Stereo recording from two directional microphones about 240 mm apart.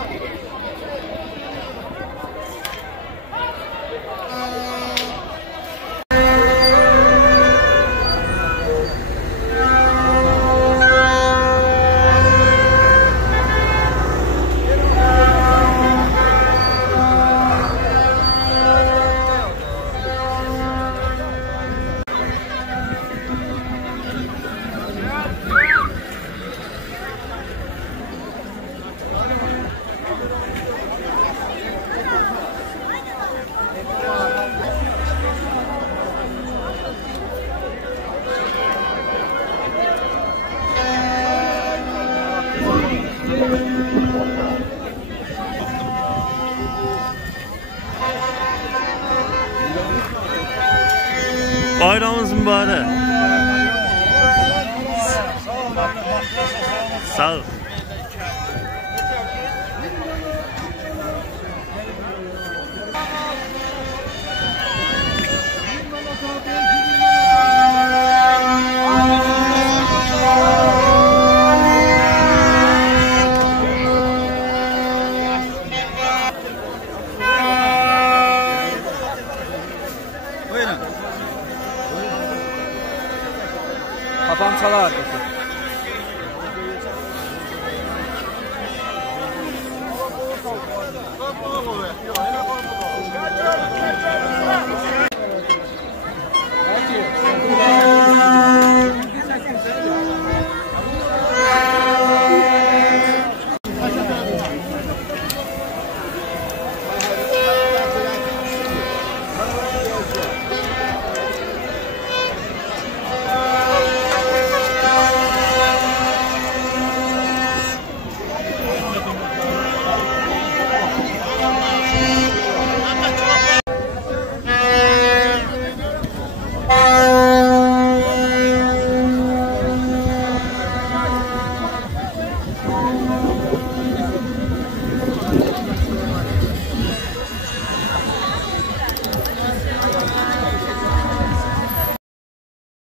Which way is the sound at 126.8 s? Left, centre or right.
Centre.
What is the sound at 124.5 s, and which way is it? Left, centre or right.
Music, left.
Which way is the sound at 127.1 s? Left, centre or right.
Centre.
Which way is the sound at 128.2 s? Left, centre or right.
Right.